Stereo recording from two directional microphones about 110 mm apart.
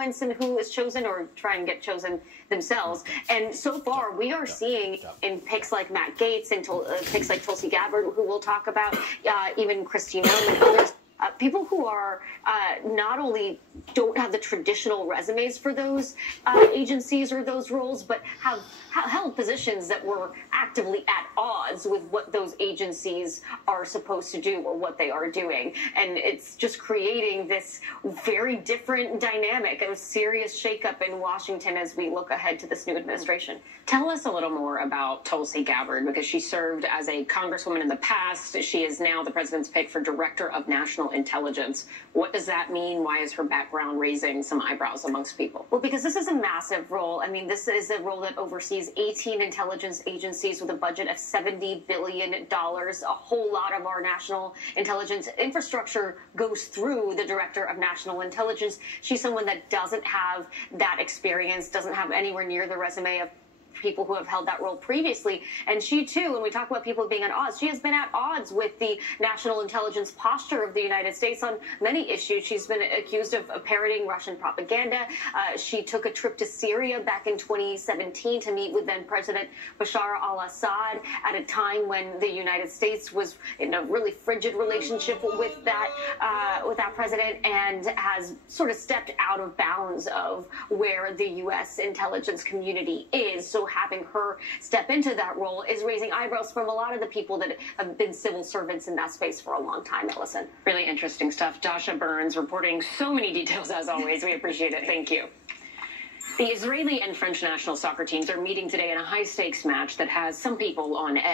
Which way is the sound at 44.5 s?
20° right (ahead or behind).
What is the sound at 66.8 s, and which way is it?
Speech, 20° right (ahead or behind).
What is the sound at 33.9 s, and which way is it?
A woman's voice, 15° right (ahead or behind).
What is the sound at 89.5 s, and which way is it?
A woman's voice, 20° right (ahead or behind).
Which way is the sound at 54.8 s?
15° right (ahead or behind).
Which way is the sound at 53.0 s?
15° right (ahead or behind).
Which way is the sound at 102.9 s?
20° right (ahead or behind).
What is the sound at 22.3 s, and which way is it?
A woman's voice, 20° right (ahead or behind).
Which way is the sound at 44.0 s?
15° right (ahead or behind).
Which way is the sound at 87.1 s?
25° right (ahead or behind).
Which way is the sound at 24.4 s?
20° right (ahead or behind).